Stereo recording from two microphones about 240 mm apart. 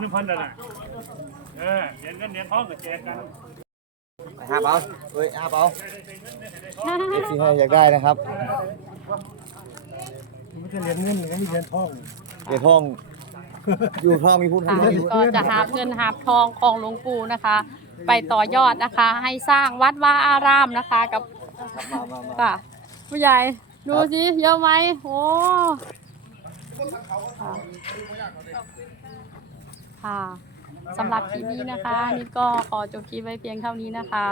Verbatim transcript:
นึกพันแล้วนะเออเรียนกันเรียนท้องกับแจกกันห้าเปาเฮ้ยห้าเปาเอฟซีให้อยากได้นะครับไม่จะเรียนเงินไม่เรียนท้องเรียนท้องอยู่ท้องมีพูดก็จะหาเงินหาทองของหลวงปู่นะคะไปต่อยอดนะคะให้สร้างวัดวาอารามนะคะกับค่ะผู้ใหญ่ดูสิเยอะไหมโอ้ค่ะสำหรับคลิปนี้นะคะนี่ก็ขอจบคลิปไว้เพียงเท่านี้นะคะ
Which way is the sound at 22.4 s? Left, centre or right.
Centre.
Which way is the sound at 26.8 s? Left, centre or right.
Right.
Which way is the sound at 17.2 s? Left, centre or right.
Centre.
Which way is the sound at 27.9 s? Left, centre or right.
Left.